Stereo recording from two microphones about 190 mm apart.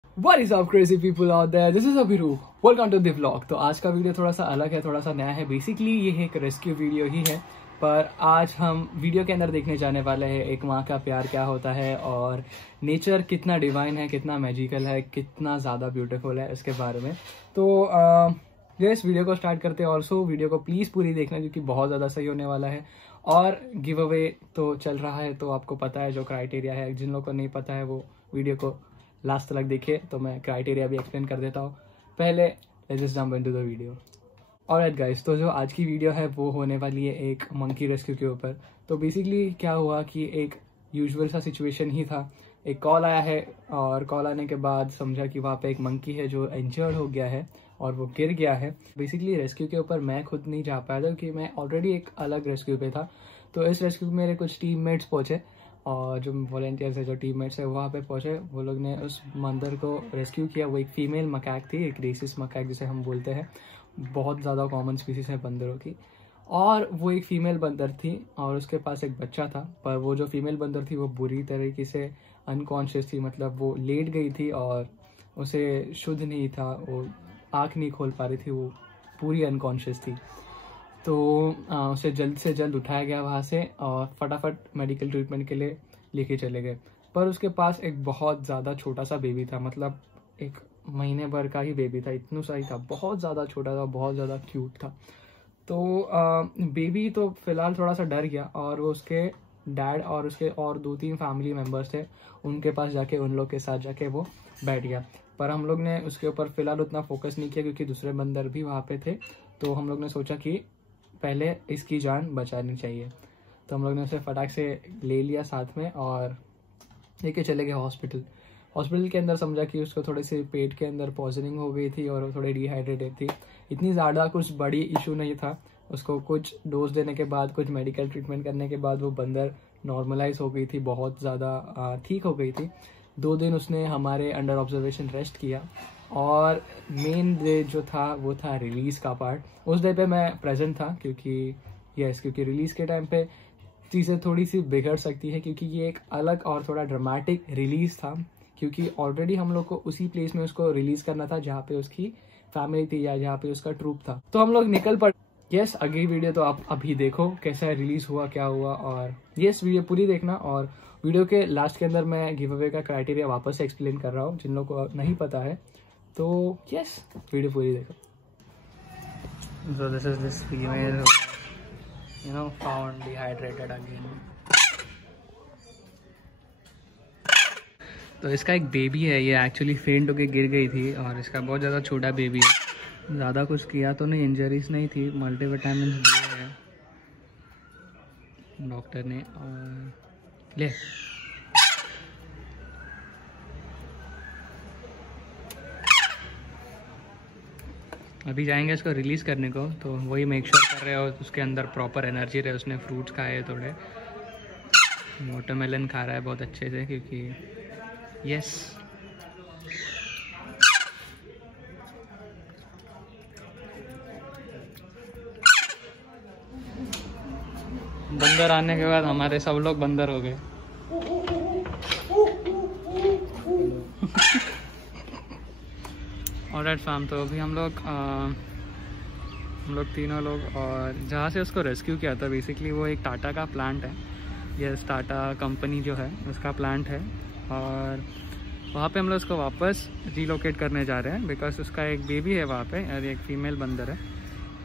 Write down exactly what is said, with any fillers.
What is up crazy people out there? This is Abhiru. Welcome to the vlog. तो आज का video थोड़ा सा अलग है, थोड़ा सा नया है. बेसिकली ये एक रेस्क्यू वीडियो ही है, पर आज हम वीडियो के अंदर देखने जाने वाले हैं एक माँ का प्यार क्या होता है और नेचर कितना डिवाइन है, कितना मैजिकल है, कितना ज़्यादा ब्यूटीफुल है, इसके बारे में. तो ये इस वीडियो को स्टार्ट करते हैं. ऑल्सो वीडियो को प्लीज़ पूरी देखना क्योंकि बहुत ज़्यादा सही होने वाला है. और गिव अवे तो चल रहा है, तो आपको पता है जो क्राइटेरिया है. जिन लोगों को नहीं पता है वो वीडियो को लास्ट तक देखिए, तो मैं क्राइटेरिया भी एक्सप्लेन कर देता हूँ. पहले let's just jump into the video. Alright guys, तो जो आज की वीडियो है वो होने वाली है एक मंकी रेस्क्यू के ऊपर. तो बेसिकली क्या हुआ कि एक यूजुअल सा सिचुएशन ही था. एक कॉल आया है और कॉल आने के बाद समझा कि वहाँ पे एक मंकी है जो इंजर्ड हो गया है और वो गिर गया है. बेसिकली रेस्क्यू के ऊपर मैं खुद नहीं जा पाया था क्योंकि मैं ऑलरेडी एक अलग रेस्क्यू पे था. तो इस रेस्क्यू में मेरे कुछ टीममेट्स पहुँचे और जो वॉलंटियर्स है, जो टीममेट्स है वहाँ पे पहुँचे. वो लोग ने उस बंदर को रेस्क्यू किया. वो एक फीमेल मकैक थी, एक रेसिस मकैक जिसे हम बोलते हैं. बहुत ज़्यादा कॉमन स्पीसीज है बंदरों की. और वो एक फीमेल बंदर थी और उसके पास एक बच्चा था. पर वो जो फीमेल बंदर थी वो बुरी तरीके से अनकॉन्शियस थी. मतलब वो लेट गई थी और उसे शुद्ध नहीं था, वो आँख नहीं खोल पा रही थी, वो पूरी अनकॉन्शियस थी. तो आ, उसे जल्द से जल्द उठाया गया वहाँ से और फटाफट मेडिकल ट्रीटमेंट के लिए लेके चले गए. पर उसके पास एक बहुत ज़्यादा छोटा सा बेबी था. मतलब एक महीने भर का ही बेबी था, इतना सा ही था, बहुत ज़्यादा छोटा था, बहुत ज़्यादा क्यूट था. तो आ, बेबी तो फिलहाल थोड़ा सा डर गया और वो उसके डैड और उसके और दो तीन फैमिली मेम्बर्स थे, उनके पास जाके उन लोग के साथ जाके वो बैठ गया. पर हम लोग ने उसके ऊपर फ़िलहाल उतना फोकस नहीं किया क्योंकि दूसरे बंदर भी वहाँ पे थे. तो हम लोग ने सोचा कि पहले इसकी जान बचानी चाहिए. तो हम लोग ने उसे फटाक से ले लिया साथ में और लेके चले गए हॉस्पिटल. हॉस्पिटल के अंदर समझा कि उसको थोड़ी सी पेट के अंदर पॉइजनिंग हो गई थी और वो थोड़ी डिहाइड्रेटेड थी. इतनी ज़्यादा कुछ बड़ी इशू नहीं था. उसको कुछ डोज देने के बाद, कुछ मेडिकल ट्रीटमेंट करने के बाद वो बंदर नॉर्मलाइज हो गई थी, बहुत ज़्यादा ठीक हो गई थी. दो दिन उसने हमारे अंडर ऑब्जर्वेशन रेस्ट किया और मेन डे जो था वो था रिलीज़ का पार्ट. उस डे पे मैं प्रेजेंट था क्योंकि यस क्योंकि रिलीज़ के टाइम पे चीज़ें थोड़ी सी बिगड़ सकती है क्योंकि ये एक अलग और थोड़ा ड्रामेटिक रिलीज़ था. क्योंकि ऑलरेडी हम लोग को उसी प्लेस में उसको रिलीज़ करना था जहाँ पे उसकी फैमिली थी या जहाँ पे उसका ट्रूप था. तो हम लोग निकल पड़े. यस अगली वीडियो तो आप अभी देखो कैसा रिलीज़ हुआ, क्या हुआ. और यस वीडियो पूरी देखना. और वीडियो के लास्ट के अंदर मैं गिव अवे का क्राइटेरिया वापस से एक्सप्लेन कर रहा हूँ जिन लोगों को नहीं पता है. तो यस वीडियो पूरी देखो. So this is this female who, you know, found dehydrated again. तो इसका एक बेबी है, ये एक्चुअली फेंट होके गिर गई थी और इसका बहुत ज़्यादा छोटा बेबी है. ज़्यादा कुछ किया तो नहीं, इंजरीज नहीं थी, मल्टीविटामिन दिए हैं डॉक्टर ने. और ले अभी जाएंगे इसको रिलीज़ करने को. तो वही मेक श्योर कर रहे हो उसके अंदर प्रॉपर एनर्जी रहे. उसने फ्रूट्स खाए, थोड़े वाटरमेलन खा रहा है बहुत अच्छे से क्योंकि यस बंदर आने के बाद हमारे सब लोग बंदर हो गए. ऑलराइट फैम, तो अभी हम लोग हम लोग तीनों लोग और जहाँ से उसको रेस्क्यू किया था, बेसिकली वो एक टाटा का प्लांट है. ये टाटा कंपनी जो है उसका प्लांट है और वहाँ पे हम लोग उसको वापस रिलोकेट करने जा रहे हैं बिकॉज उसका एक बेबी है वहाँ पे और एक फीमेल बंदर है.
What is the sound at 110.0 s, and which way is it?
Speech, 10° left (ahead or behind).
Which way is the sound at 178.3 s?
Centre (ahead or behind).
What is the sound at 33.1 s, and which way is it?
Speech, 30° right (ahead or behind).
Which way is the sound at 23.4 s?
5° left (ahead or behind).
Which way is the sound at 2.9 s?
10° left (ahead or behind).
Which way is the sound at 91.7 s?
10° left (ahead or behind).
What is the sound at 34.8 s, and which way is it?
Speech, 10° left (ahead or behind).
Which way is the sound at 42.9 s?
30° right (ahead or behind).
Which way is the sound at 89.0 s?
10° left (ahead or behind).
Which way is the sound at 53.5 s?
10° left (ahead or behind).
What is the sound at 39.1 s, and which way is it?
Speech, 10° left (ahead or behind).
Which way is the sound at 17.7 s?
40° right (ahead or behind).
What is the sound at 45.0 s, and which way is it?
Speech, 25° right (ahead or behind).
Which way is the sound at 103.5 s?
10° left (ahead or behind).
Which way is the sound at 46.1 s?
5° left (ahead or behind).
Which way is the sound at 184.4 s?
25° right (ahead or behind).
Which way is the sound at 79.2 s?
10° left (ahead or behind).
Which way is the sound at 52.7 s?
35° right (ahead or behind).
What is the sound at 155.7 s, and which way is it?
Speech, 10° left (ahead or behind).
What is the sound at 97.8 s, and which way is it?
Speech, 40° right (ahead or behind).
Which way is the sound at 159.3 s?
10° left (ahead or behind).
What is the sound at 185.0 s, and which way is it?
Speech, 40° right (ahead or behind).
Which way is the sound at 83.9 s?
30° right (ahead or behind).